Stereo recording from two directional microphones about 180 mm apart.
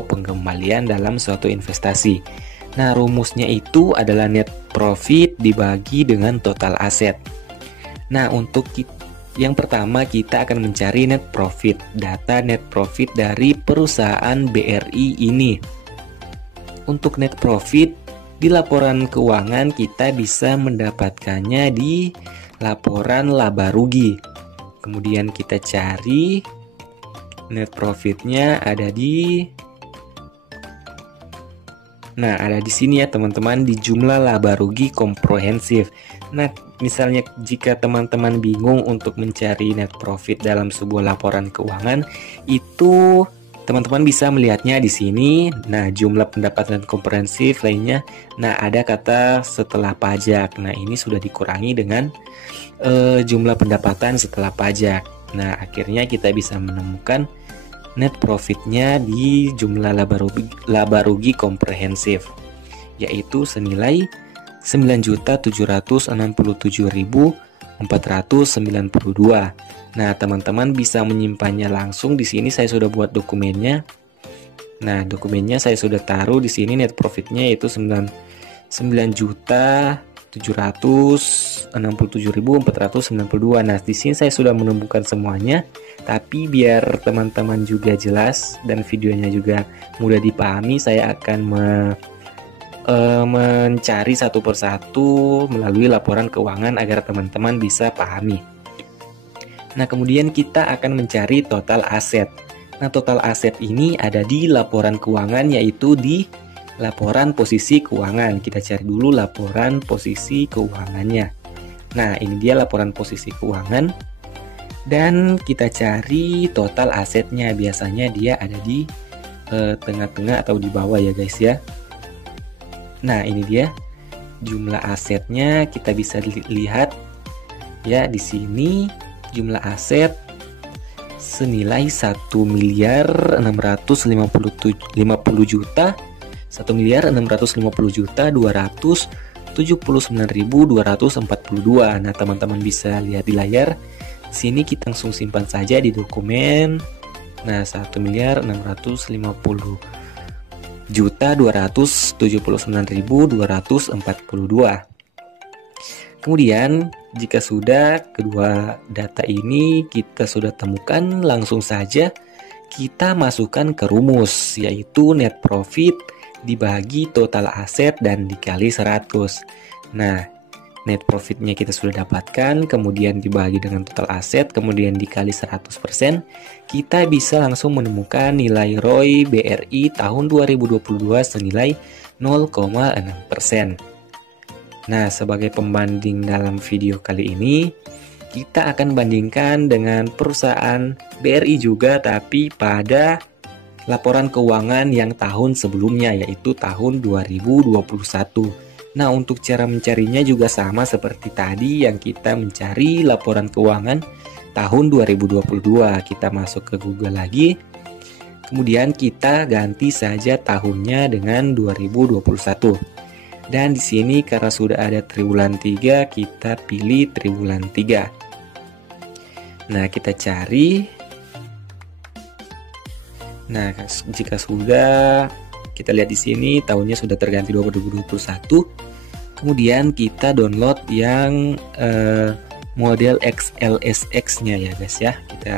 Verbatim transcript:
pengembalian dalam suatu investasi. Nah, rumusnya itu adalah net profit dibagi dengan total aset. Nah, untuk kita, yang pertama kita akan mencari net profit, data net profit dari perusahaan B R I ini. Untuk net profit di laporan keuangan kita bisa mendapatkannya di laporan laba rugi. Kemudian kita cari net profitnya ada di Nah, ada di sini ya teman-teman, di jumlah laba rugi komprehensif. Nah, misalnya jika teman-teman bingung untuk mencari net profit dalam sebuah laporan keuangan, itu teman-teman bisa melihatnya di sini. Nah, jumlah pendapatan komprehensif lainnya. Nah, ada kata setelah pajak. Nah, ini sudah dikurangi dengan uh, jumlah pendapatan setelah pajak. Nah, akhirnya kita bisa menemukan net profitnya di jumlah laba rugi, laba rugi komprehensif, yaitu senilai sembilan juta tujuh ratus enam puluh tujuh ribu empat ratus sembilan puluh dua. Nah, teman-teman bisa menyimpannya langsung di sini. Saya sudah buat dokumennya. Nah, dokumennya saya sudah taruh di sini. Net profitnya yaitu sembilan juta tujuh ratus enam puluh tujuh ribu empat ratus sembilan puluh dua. Nah, di sini saya sudah menemukan semuanya. Tapi biar teman-teman juga jelas dan videonya juga mudah dipahami, saya akan me, e, mencari satu persatu melalui laporan keuangan agar teman-teman bisa pahami. Nah, kemudian kita akan mencari total aset. Nah, total aset ini ada di laporan keuangan, yaitu di laporan posisi keuangan. Kita cari dulu laporan posisi keuangannya. Nah, ini dia laporan posisi keuangan. Dan kita cari total asetnya. Biasanya dia ada di tengah-tengah eh, atau di bawah ya guys ya. Nah, ini dia jumlah asetnya. Kita bisa lihat ya di sini jumlah aset senilai satu miliar enam ratus lima puluh juta satu miliar enam ratus lima puluh juta dua ratus tujuh puluh sembilan ribu dua ratus empat puluh dua. Nah, teman-teman bisa lihat di layar. Sini kita langsung simpan saja di dokumen. Nah, satu miliar enam ratus lima puluh juta dua ratus tujuh puluh sembilan ribu dua ratus empat puluh dua. Kemudian, jika sudah kedua data ini kita sudah temukan, langsung saja kita masukkan ke rumus, yaitu net profit dibagi total aset dan dikali seratus. Nah, net profitnya kita sudah dapatkan, kemudian dibagi dengan total aset, kemudian dikali seratus persen, kita bisa langsung menemukan nilai R O I B R I tahun dua ribu dua puluh dua senilai nol koma enam persen. Nah, sebagai pembanding dalam video kali ini, kita akan bandingkan dengan perusahaan B R I juga, tapi pada laporan keuangan yang tahun sebelumnya, yaitu tahun dua ribu dua puluh satu. Nah, untuk cara mencarinya juga sama seperti tadi yang kita mencari laporan keuangan tahun dua ribu dua puluh dua. Kita masuk ke Google lagi. Kemudian kita ganti saja tahunnya dengan dua ribu dua puluh satu. Dan di sini karena sudah ada triwulan tiga, kita pilih triwulan tiga. Nah, kita cari. Nah, jika sudah, kita lihat di sini tahunnya sudah terganti dua ribu dua puluh satu. Kemudian kita download yang uh, model X L S X-nya ya guys ya. Kita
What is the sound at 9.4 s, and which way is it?
Speech, 60° right (ahead or behind).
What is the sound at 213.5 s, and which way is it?
Speech, 60° right (ahead or behind).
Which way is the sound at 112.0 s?
60° right (ahead or behind).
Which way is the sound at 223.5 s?
55° right (ahead or behind).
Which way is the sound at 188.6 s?
55° right (ahead or behind).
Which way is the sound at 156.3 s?
60° right (ahead or behind).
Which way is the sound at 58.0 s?
60° right (ahead or behind).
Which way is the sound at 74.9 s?
60° right (ahead or behind).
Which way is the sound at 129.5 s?
60° right (ahead or behind).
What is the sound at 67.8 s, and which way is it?
Speech, 60° right (ahead or behind).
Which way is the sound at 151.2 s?
55° right (ahead or behind).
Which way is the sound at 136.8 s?
65° right (ahead or behind).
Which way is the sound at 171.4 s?
65° right (ahead or behind).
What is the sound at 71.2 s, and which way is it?
Speech, 65° right (ahead or behind).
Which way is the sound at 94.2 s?
65° right (ahead or behind).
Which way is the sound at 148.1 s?
60° right (ahead or behind).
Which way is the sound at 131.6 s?
60° right (ahead or behind).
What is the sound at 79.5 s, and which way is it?
Speech, 65° right (ahead or behind).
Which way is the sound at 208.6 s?
55° right (ahead or behind).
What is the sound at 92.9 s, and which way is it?
Speech, 65° right (ahead or behind).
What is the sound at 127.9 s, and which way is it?
Speech, 60° right (ahead or behind).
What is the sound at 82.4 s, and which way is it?
Speech, 60° right (ahead or behind).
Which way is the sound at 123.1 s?
60° right (ahead or behind).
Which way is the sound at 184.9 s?
55° right (ahead or behind).